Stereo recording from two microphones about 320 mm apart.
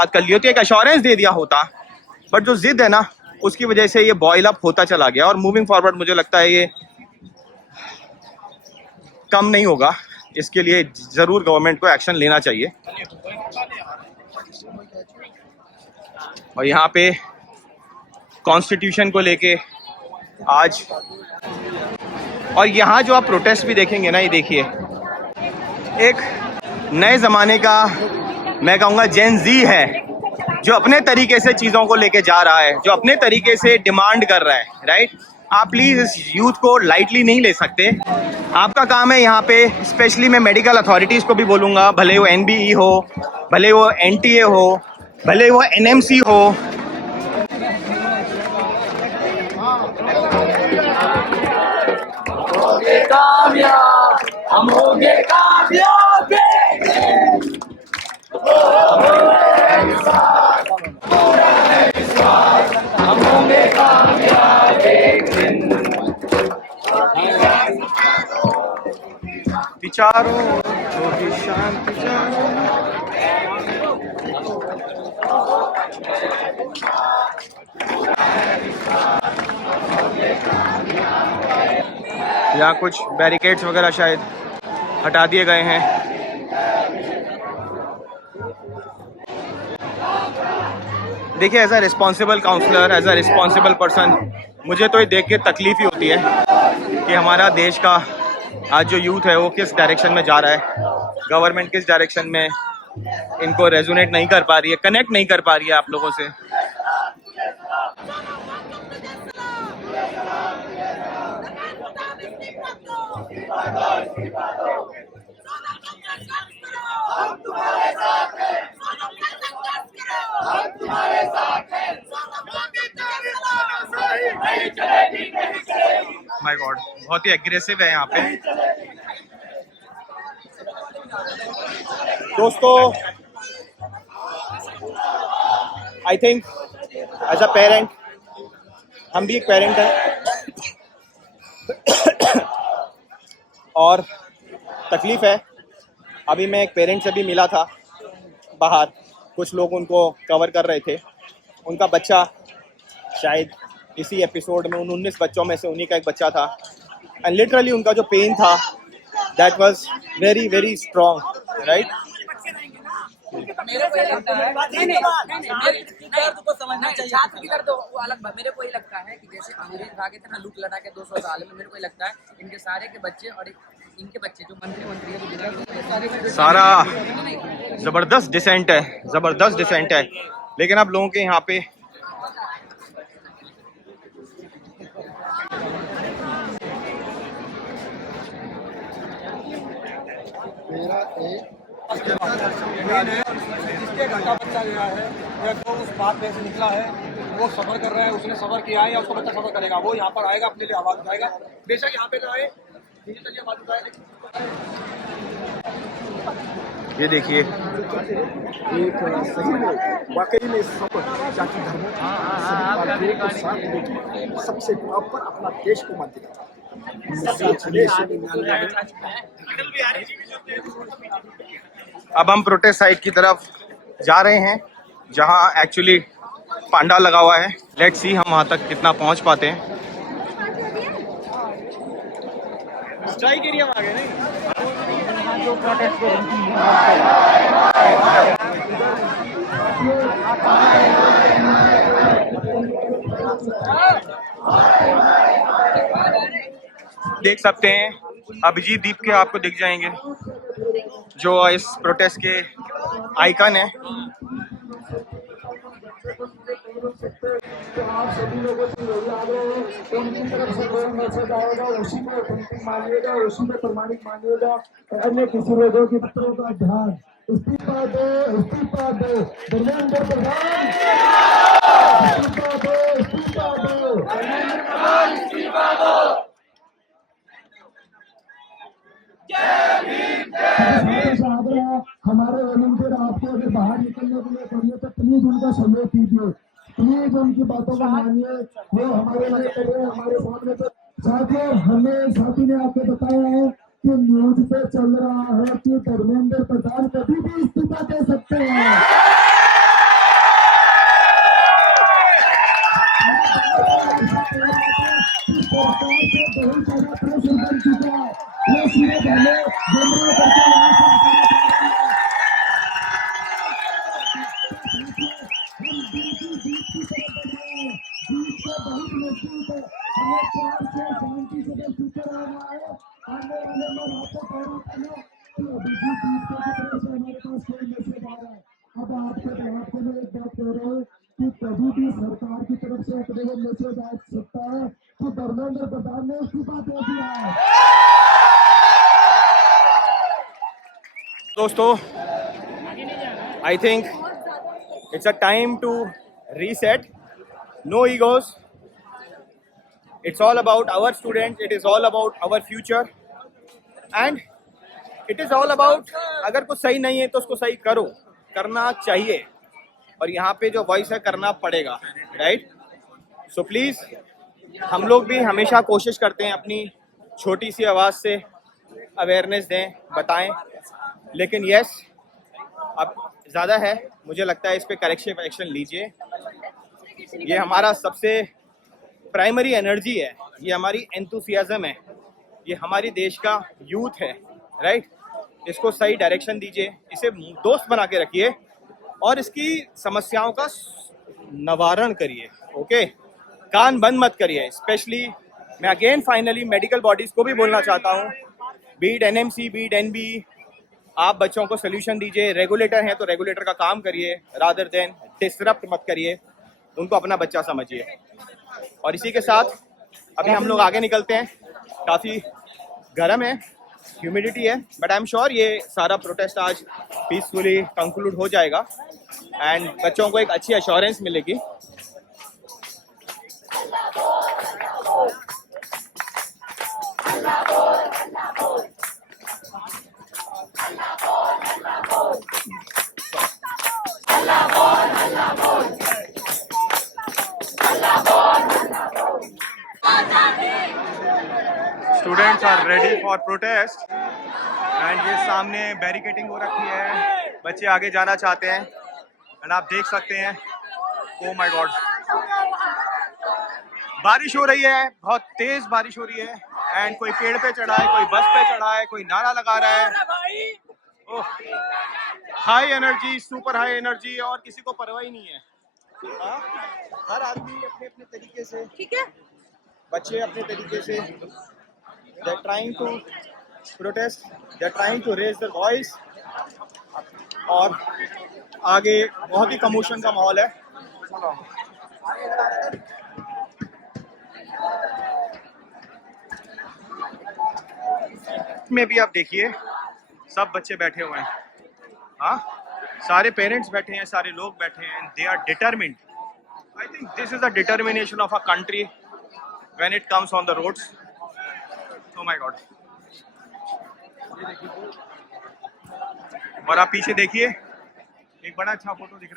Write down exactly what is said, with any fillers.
बात कर ली होती, एक एश्योरेंस दे दिया होता, बट जो जिद है ना उसकी वजह से ये बॉयल अप होता चला गया और मूविंग फॉरवर्ड मुझे लगता है ये कम नहीं होगा। इसके लिए ज़रूर गवर्नमेंट को एक्शन लेना चाहिए। और यहाँ पे कॉन्स्टिट्यूशन को लेके आज, और यहाँ जो आप प्रोटेस्ट भी देखेंगे ना, ये देखिए एक नए ज़माने का, मैं कहूँगा जेन ज़ी है, जो अपने तरीके से चीज़ों को लेके जा रहा है, जो अपने तरीके से डिमांड कर रहा है, राइट। आप प्लीज़ इस यूथ को लाइटली नहीं ले सकते। आपका काम है यहाँ पे, स्पेशली मैं मेडिकल अथॉरिटीज़ को भी बोलूँगा, भले वो एन बी ई हो, भले वो एन टी ए हो, भले वो एन एम सी हो, कामयाब हम होंगे कामयाब। हम होंगे कामयाब एक दिन। विचारों छोटी शांति यहाँ कुछ बैरिकेड्स वगैरह शायद हटा दिए गए हैं। देखिए, as a responsible counsellor, as a responsible person, मुझे तो ये देख के तकलीफ ही होती है कि हमारा देश का आज जो यूथ है वो किस डायरेक्शन में जा रहा है। गवर्नमेंट किस डायरेक्शन में इनको रेजोनेट नहीं कर पा रही है, कनेक्ट नहीं कर पा रही है आप लोगों से। माय गॉड, बहुत ही एग्रेसिव है यहाँ पे। दोस्तों, I think as a parent, हम भी एक पेरेंट हैं और तकलीफ है। अभी मैं एक पेरेंट से भी मिला था बाहर, कुछ लोग उनको कवर कर रहे थे। उनका बच्चा शायद इसी एपिसोड में उन उन्नीस बच्चों में से उन्हीं का एक बच्चा था, एंड लिटरली उनका जो पेन था that was very very strong, right. मेरे को ये लगता है, नहीं नहीं मेरे दर्द को समझना चाहिए। छात्र की दर्द वो अलग बात। मेरे को ये लगता है कि जैसे अंग्रेज भागे थे ना लूट लड़ा के दो सौ साल में, मेरे को ये लगता है इनके सारे के बच्चे और इनके बच्चे जो मंत्री मंत्री है, सारा जबरदस्त डिसेंट है, जबरदस्त डिसेंट है। लेकिन आप लोगों के यहाँ पे जिसके घंटा बच्चा गया है या जो उस बात में से निकला है वो सफर कर रहा है, उसने सफर किया है या उसका बच्चा सफर करेगा, वो यहाँ पर आएगा, अपने लिए आवाज उठाएगा। बेशक यहाँ पे ना आए, डिजिटली आवाज उठाए। ये देखिए, एक सही में वाकई में जाति धर्म सबसे प्रॉपर अपना देश को मत दिखाता। अब हम प्रोटेस्ट साइट की तरफ जा रहे हैं जहां एक्चुअली पांडा लगा हुआ है। लेट्स सी हम वहां तक कितना पहुंच पाते हैं। स्ट्राइक एरिया में आ गए नहीं जो प्रोटेस्ट को देख सकते हैं। अभिजीत दीप के आपको दिख जाएंगे जो इस प्रोटेस्ट के आइकन है। आप सभी लोगों से यही आग्रह है, उनकी तरफ से जो मैसेज आएगा उसी को ऑथेंटिक मानिएगा, उसी में प्रमाणित मानिएगा, अन्य किसी लोगों की पत्रों का ध्यान। इस्तीफा दो, इस्तीफा दो धर्मेंद्र प्रधान, इस्तीफा दो, इस्तीफा दो धर्मेंद्र प्रधान, इस्तीफा दो। हमारे वॉलंटियर आपको अगर बाहर निकलने के लिए करिए तो प्लीज उनका सहयोग कीजिए, प्लीज उनकी बातों को मानिए, वो हमारे लिए कर रहे हैं हमारे सामने। तो साथियों, हमें साथी ने आपको बताया है कि न्यूज पे चल रहा है कि धर्मेंद्र प्रधान कभी भी इस्तीफा दे सकते हैं। बहुत सारा प्रेशर बन चुका है, वो सीधे पहले गुमराह करके यहाँ से हम बीच की तरफ बढ़ रहे हैं, बीच से बहुत नजदीक है, हमें चार से शांति से बस ऊपर आ रहा है। आने वाले में आपको कह रहा था ना कि अभिजीत बीच की तरफ से हमारे पास कोई मैसेज आ रहा है। अब आपके आपको मैं एक बात कह रहा हूँ कि कभी भी सरकार की तरफ से अपने को मैसेज आ सकता है कि धर्मेंद्र प्रधान ने इस्तीफा दे दिया है। दोस्तों, I think it's a time to reset, no egos, it's all about our students, it is all about our future and it is all about अगर कुछ सही नहीं है तो उसको सही करो, करना चाहिए और यहाँ पे जो वॉइस है करना पड़ेगा, राइट। सो प्लीज, हम लोग भी हमेशा कोशिश करते हैं अपनी छोटी सी आवाज़ से अवेयरनेस दें, बताएं, लेकिन यस अब ज़्यादा है, मुझे लगता है इस पर करेक्टिव एक्शन लीजिए। ये हमारा सबसे प्राइमरी एनर्जी है, ये हमारी एंथुसियाज्म है, ये हमारी देश का यूथ है, राइट। इसको सही डायरेक्शन दीजिए, इसे दोस्त बना के रखिए और इसकी समस्याओं का निवारण करिए, ओके। कान बंद मत करिए। स्पेशली मैं अगेन फाइनली मेडिकल बॉडीज़ को भी बोलना चाहता हूँ, beat N M C, beat N B, आप बच्चों को सोल्यूशन दीजिए। रेगुलेटर हैं तो रेगुलेटर का काम करिए, रादर देन डिसरप्ट मत करिए, उनको अपना बच्चा समझिए। और इसी के साथ अभी हम लोग आगे निकलते हैं, काफ़ी गर्म है, ह्यूमिडिटी है, बट आई एम श्योर ये सारा प्रोटेस्ट आज पीसफुली कंक्लूड हो जाएगा एंड बच्चों को एक अच्छी एश्योरेंस मिलेगी। Students are ready for protest and ये सामने बैरिकेडिंग हो रखी है, बच्चे आगे जाना चाहते हैं एंड आप देख सकते हैं, ओ माय गॉड, बारिश हो रही है, बहुत तेज बारिश हो रही है एंड कोई पेड़ पे चढ़ा है, कोई बस पे चढ़ा है, कोई नारा लगा रहा है। ओह, high energy, super high energy और किसी को परवाह ही नहीं है। हाँ, हर आदमी अपने अपने तरीके से, ठीक है, बच्चे अपने तरीके से, they are trying to protest, they are trying to raise their voice और आगे बहुत ही कमोशन का माहौल है। में भी आप देखिए सब बच्चे बैठे हुए हैं, हाँ, सारे पेरेंट्स बैठे हैं, सारे लोग बैठे हैं, they are determined. I think this is the determination of a country when it comes on the roads. Oh my God. और आप पीछे देखिए, एक बड़ा अच्छा फोटो दिख रहा है।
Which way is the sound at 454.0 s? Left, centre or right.
Centre.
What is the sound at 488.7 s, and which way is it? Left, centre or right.
A man's voice, centre.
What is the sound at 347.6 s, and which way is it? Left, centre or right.
Speech, centre.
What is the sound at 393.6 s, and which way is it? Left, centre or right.
Speech, centre.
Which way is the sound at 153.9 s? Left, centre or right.
Centre.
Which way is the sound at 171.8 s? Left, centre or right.
Centre.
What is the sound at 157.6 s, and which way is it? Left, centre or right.
Speech, centre.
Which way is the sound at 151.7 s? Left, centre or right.
Centre.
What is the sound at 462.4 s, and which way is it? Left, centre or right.
A man's voice, centre.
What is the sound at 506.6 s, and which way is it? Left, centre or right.
A man's voice, centre.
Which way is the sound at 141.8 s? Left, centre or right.
Centre.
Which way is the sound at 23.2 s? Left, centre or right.
Centre.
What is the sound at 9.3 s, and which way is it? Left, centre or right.
Speech, centre.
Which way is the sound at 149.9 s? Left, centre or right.
Centre.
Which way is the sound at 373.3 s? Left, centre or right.
Centre.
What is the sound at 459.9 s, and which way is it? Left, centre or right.
Chant, right.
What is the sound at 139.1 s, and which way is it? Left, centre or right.
Speech, centre.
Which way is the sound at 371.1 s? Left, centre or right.
Centre.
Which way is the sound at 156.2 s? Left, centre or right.
Centre.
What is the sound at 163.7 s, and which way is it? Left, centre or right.
A man's voice, centre.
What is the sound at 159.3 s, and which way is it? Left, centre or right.
Speech, centre.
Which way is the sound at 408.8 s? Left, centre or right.
Centre.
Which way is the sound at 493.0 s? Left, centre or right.
Centre.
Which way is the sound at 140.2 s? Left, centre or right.
Centre.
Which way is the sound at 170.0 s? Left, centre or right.
Centre.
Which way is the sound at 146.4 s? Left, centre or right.
Centre.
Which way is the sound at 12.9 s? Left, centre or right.
Left.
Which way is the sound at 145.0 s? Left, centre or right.
Centre.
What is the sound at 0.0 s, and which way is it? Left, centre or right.
Speech, centre.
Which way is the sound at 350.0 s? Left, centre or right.
Centre.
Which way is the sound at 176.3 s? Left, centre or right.
Centre.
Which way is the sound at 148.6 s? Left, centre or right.
Centre.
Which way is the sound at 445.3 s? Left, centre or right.
Centre.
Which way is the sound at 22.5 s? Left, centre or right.
Centre.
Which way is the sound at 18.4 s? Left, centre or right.
Centre.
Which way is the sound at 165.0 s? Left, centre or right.
Centre.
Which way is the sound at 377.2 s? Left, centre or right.
Centre.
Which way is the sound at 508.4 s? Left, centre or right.
Centre.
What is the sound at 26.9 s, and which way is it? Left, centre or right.
Speech, centre.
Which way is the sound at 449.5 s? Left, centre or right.
Centre.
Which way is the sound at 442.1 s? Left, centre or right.
Centre.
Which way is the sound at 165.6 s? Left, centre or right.
Centre.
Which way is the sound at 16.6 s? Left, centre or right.
Centre.